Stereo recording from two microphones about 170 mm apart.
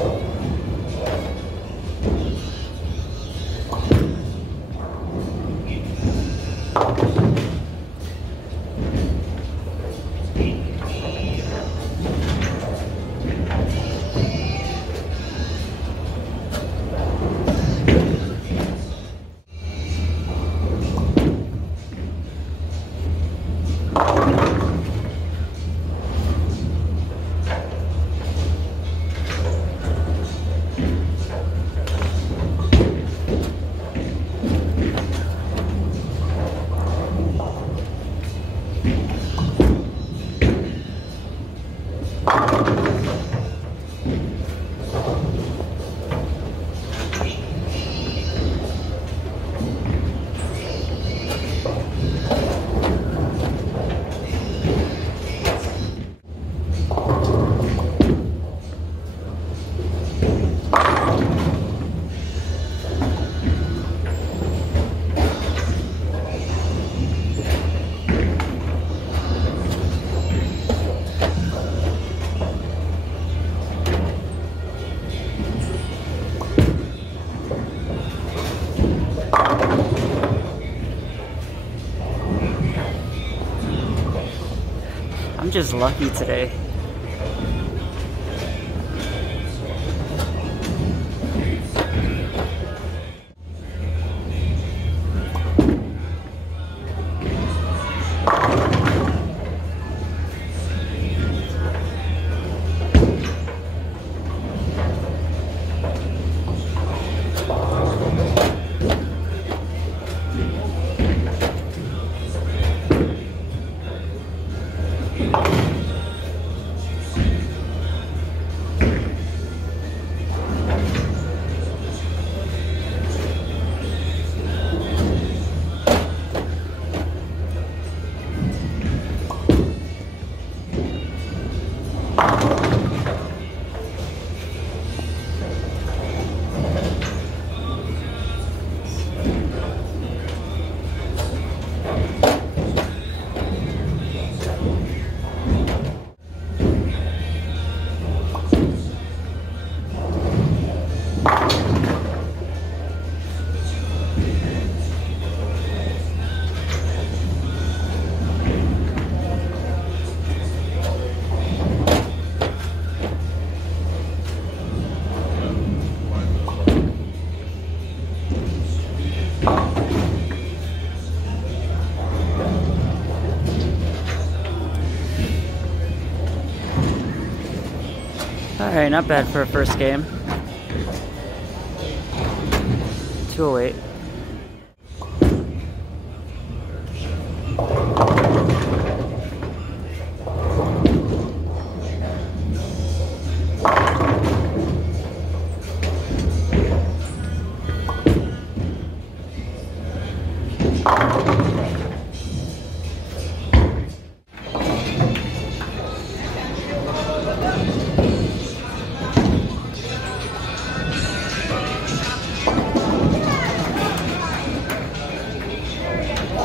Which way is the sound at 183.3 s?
5° left (ahead or behind).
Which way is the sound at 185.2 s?
Centre (ahead or behind).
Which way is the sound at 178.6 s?
Centre (ahead or behind).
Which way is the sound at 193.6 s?
5° left (ahead or behind).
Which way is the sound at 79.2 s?
5° right (ahead or behind).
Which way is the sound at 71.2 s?
30° right (ahead or behind).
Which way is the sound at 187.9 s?
Centre (ahead or behind).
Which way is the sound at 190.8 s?
Centre (ahead or behind).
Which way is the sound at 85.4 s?
10° right (ahead or behind).